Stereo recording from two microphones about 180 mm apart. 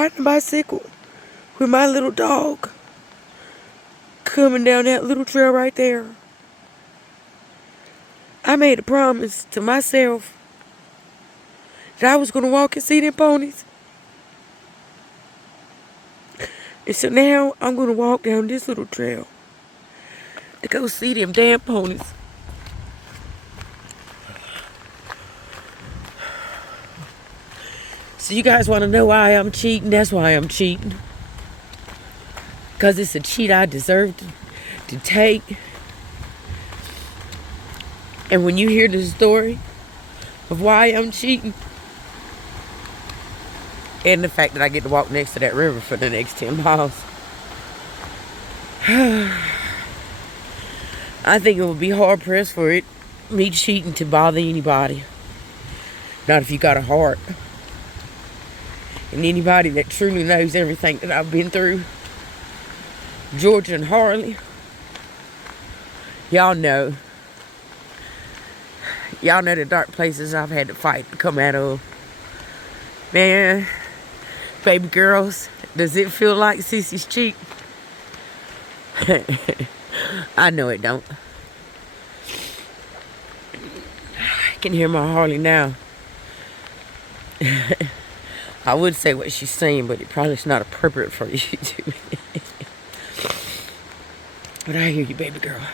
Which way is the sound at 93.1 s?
35° right (ahead or behind).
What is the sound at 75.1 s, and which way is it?
Speech, 15° right (ahead or behind).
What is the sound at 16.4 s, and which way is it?
Speech, 10° right (ahead or behind).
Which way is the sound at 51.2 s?
30° right (ahead or behind).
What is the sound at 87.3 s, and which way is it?
Speech, 30° right (ahead or behind).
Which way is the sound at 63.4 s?
40° right (ahead or behind).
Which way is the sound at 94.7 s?
40° right (ahead or behind).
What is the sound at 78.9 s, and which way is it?
Speech, 25° right (ahead or behind).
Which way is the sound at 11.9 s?
10° right (ahead or behind).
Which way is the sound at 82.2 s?
45° right (ahead or behind).